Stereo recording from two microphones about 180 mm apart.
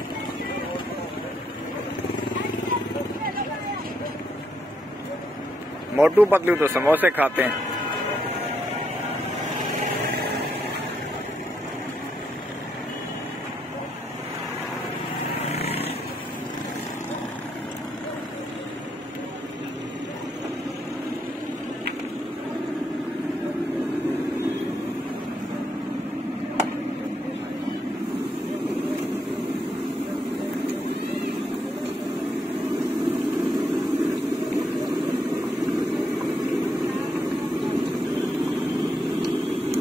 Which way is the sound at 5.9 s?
Centre (ahead or behind).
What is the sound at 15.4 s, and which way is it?
Vehicle, 35° left (ahead or behind).